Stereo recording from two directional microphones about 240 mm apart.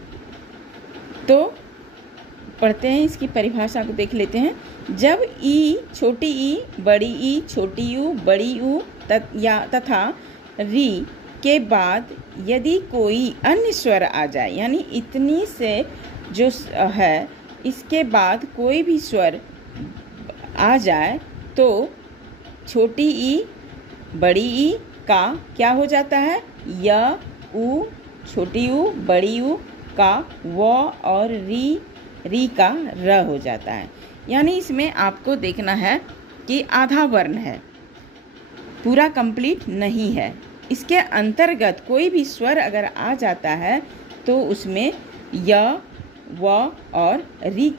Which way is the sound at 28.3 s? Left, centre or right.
Right.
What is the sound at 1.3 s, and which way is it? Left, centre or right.
A woman's voice, right.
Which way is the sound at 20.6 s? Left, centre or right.
Right.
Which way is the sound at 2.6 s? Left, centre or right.
Right.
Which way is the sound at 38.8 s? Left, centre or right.
Right.